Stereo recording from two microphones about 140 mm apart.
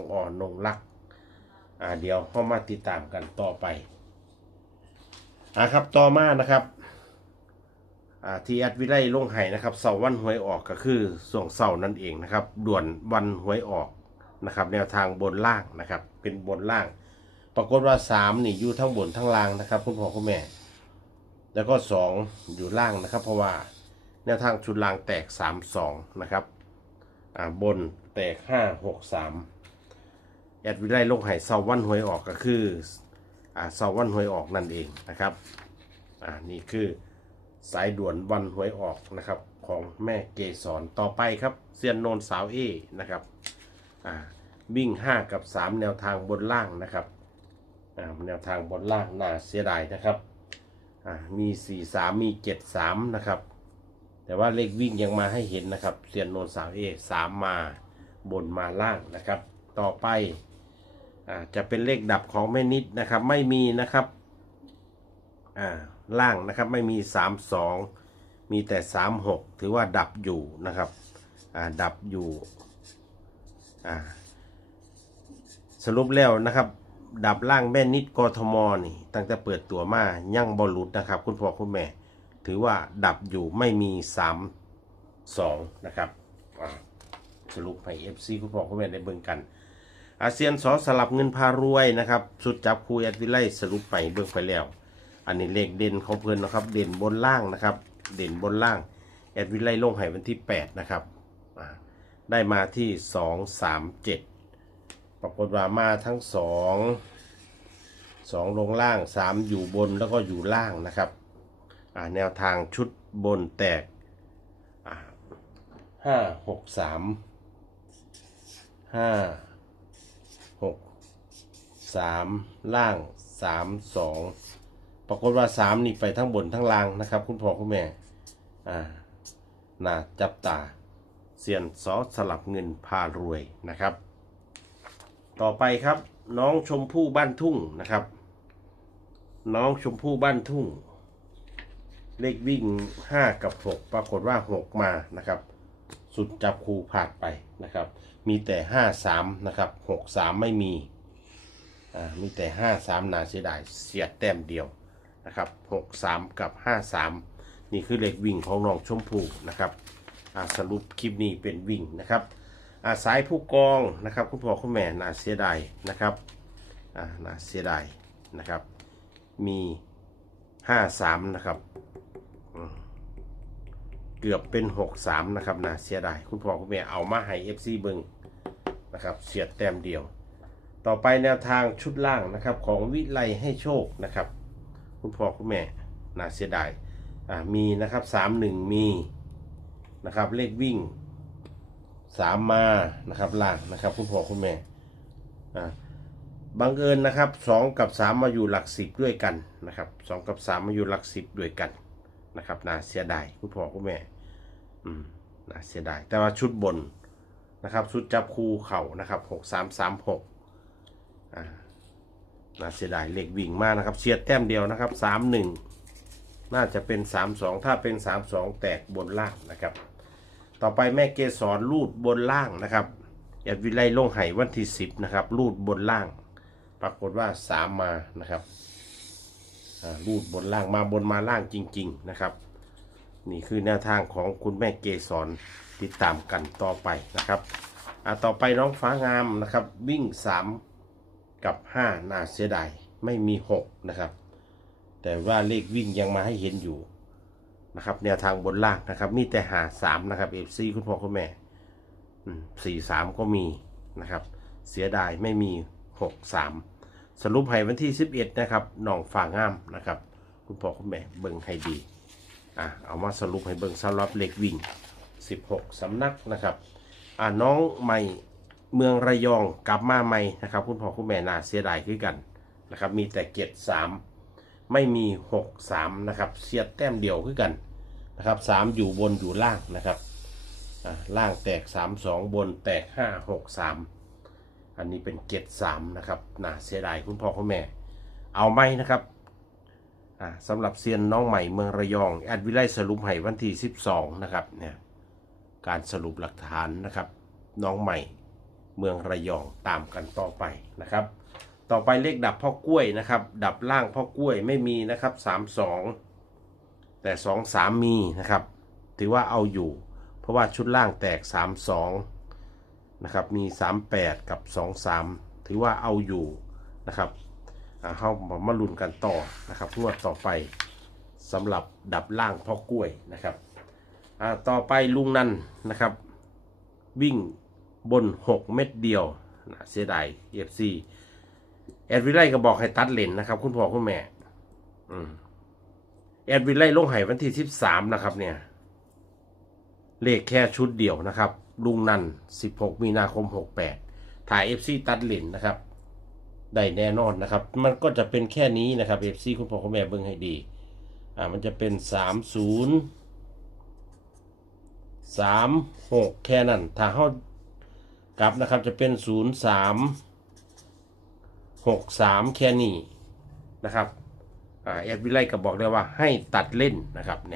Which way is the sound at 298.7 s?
5° left (ahead or behind).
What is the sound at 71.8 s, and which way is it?
Speech, 15° left (ahead or behind).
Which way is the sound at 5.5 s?
60° right (ahead or behind).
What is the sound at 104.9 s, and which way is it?
Speech, 25° right (ahead or behind).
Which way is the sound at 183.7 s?
20° right (ahead or behind).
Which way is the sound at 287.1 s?
5° left (ahead or behind).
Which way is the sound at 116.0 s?
40° right (ahead or behind).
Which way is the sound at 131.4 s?
15° right (ahead or behind).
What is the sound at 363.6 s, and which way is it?
Speech, 15° right (ahead or behind).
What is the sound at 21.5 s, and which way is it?
Speech, 40° right (ahead or behind).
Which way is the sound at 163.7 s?
15° right (ahead or behind).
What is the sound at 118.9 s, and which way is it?
Speech, 40° right (ahead or behind).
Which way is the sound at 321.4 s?
20° left (ahead or behind).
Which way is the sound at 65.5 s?
20° left (ahead or behind).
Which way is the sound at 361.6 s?
50° right (ahead or behind).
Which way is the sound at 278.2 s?
50° right (ahead or behind).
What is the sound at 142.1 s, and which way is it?
Speech, 20° right (ahead or behind).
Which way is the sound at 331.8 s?
10° left (ahead or behind).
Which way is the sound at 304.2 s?
15° right (ahead or behind).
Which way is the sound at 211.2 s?
15° left (ahead or behind).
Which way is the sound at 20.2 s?
30° right (ahead or behind).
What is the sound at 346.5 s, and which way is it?
Speech, 35° right (ahead or behind).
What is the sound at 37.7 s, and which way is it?
Speech, 20° right (ahead or behind).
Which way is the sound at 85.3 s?
Centre (ahead or behind).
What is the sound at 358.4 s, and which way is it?
Speech, 50° right (ahead or behind).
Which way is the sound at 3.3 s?
45° right (ahead or behind).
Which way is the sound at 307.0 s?
5° left (ahead or behind).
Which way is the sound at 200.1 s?
5° left (ahead or behind).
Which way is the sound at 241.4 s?
15° right (ahead or behind).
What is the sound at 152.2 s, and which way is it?
Speech, 50° right (ahead or behind).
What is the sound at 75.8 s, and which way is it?
Speech, 20° left (ahead or behind).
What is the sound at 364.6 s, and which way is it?
Speech, 10° left (ahead or behind).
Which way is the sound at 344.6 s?
15° right (ahead or behind).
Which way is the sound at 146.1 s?
35° right (ahead or behind).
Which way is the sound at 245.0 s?
50° right (ahead or behind).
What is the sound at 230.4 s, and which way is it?
Speech, 45° right (ahead or behind).